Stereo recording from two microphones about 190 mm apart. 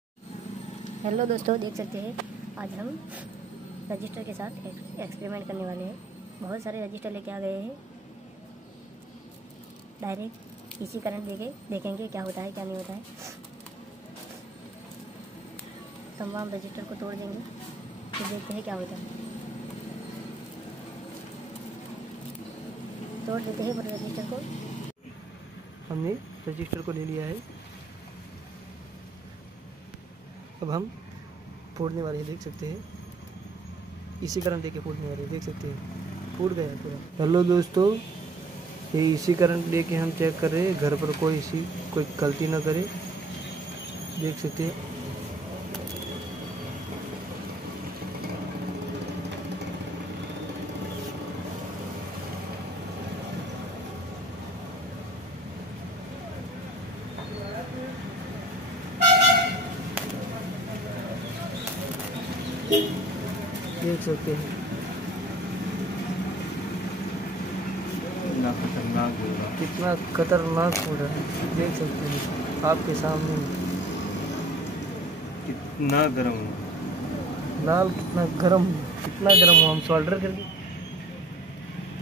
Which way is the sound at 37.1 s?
20° right (ahead or behind).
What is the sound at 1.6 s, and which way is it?
A woman's voice, 15° right (ahead or behind).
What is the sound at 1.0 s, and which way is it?
Speech, 35° right (ahead or behind).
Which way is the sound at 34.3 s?
20° right (ahead or behind).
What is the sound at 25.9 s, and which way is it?
Speech, 15° right (ahead or behind).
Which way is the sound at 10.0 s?
15° right (ahead or behind).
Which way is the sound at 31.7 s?
20° right (ahead or behind).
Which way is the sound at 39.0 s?
20° right (ahead or behind).